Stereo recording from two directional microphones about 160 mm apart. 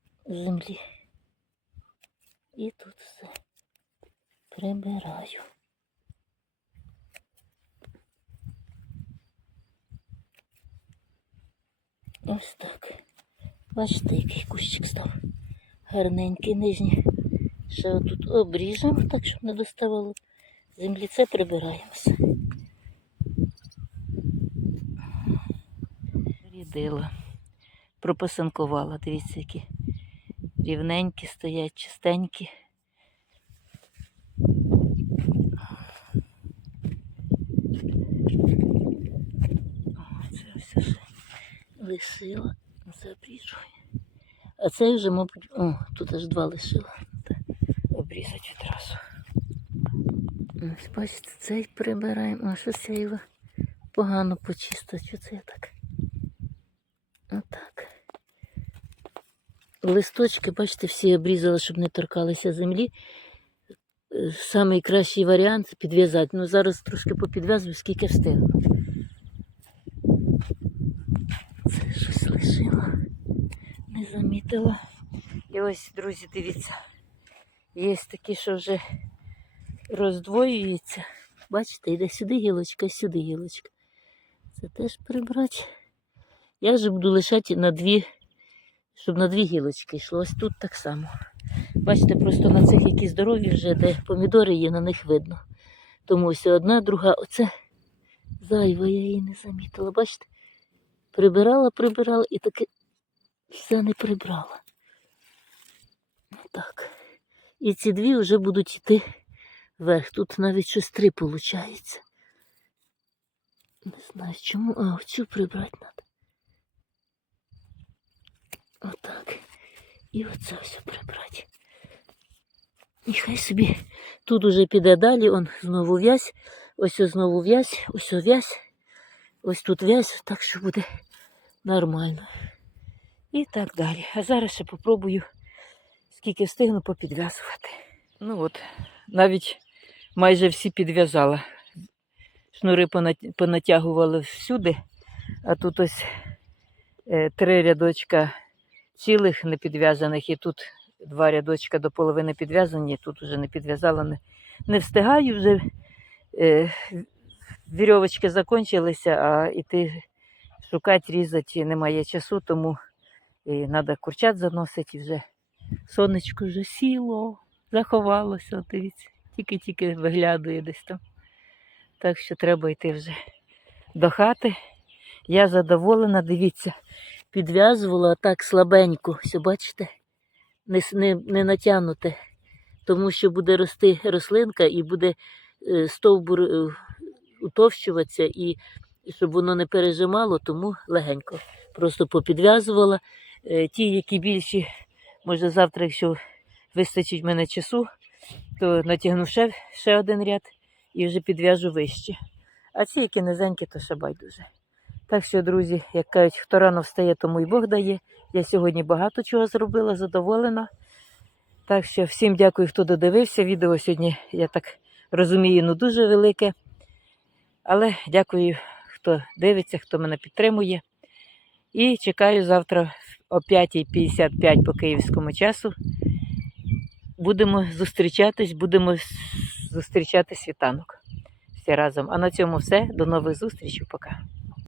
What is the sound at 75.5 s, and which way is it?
Speech, 15° left (ahead or behind).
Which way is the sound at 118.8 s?
30° left (ahead or behind).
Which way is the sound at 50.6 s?
15° left (ahead or behind).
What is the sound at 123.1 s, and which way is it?
Speech, 60° left (ahead or behind).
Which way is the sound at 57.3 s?
20° left (ahead or behind).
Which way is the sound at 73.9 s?
40° left (ahead or behind).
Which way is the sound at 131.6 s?
30° left (ahead or behind).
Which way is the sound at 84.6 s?
25° left (ahead or behind).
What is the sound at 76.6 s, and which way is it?
Speech, 25° left (ahead or behind).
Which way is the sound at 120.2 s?
30° left (ahead or behind).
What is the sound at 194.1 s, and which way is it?
Speech, 15° left (ahead or behind).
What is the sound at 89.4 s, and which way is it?
Speech, 15° left (ahead or behind).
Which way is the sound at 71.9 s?
20° left (ahead or behind).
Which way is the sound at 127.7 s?
35° left (ahead or behind).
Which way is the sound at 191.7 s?
35° left (ahead or behind).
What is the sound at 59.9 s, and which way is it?
Speech, 20° left (ahead or behind).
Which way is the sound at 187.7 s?
25° left (ahead or behind).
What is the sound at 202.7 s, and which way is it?
Speech, 25° left (ahead or behind).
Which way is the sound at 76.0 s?
5° left (ahead or behind).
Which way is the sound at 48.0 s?
55° left (ahead or behind).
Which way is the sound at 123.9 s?
35° left (ahead or behind).